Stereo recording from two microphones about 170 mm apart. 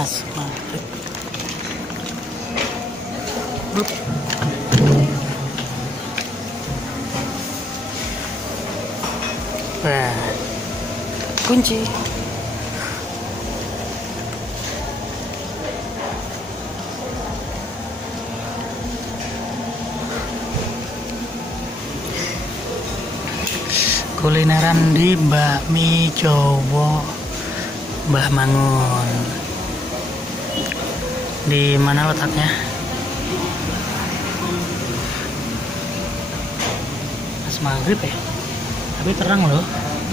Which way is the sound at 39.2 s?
35° right (ahead or behind).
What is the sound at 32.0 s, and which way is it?
Speech, centre (ahead or behind).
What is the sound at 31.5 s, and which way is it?
Mantra, 15° right (ahead or behind).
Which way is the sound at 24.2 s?
15° right (ahead or behind).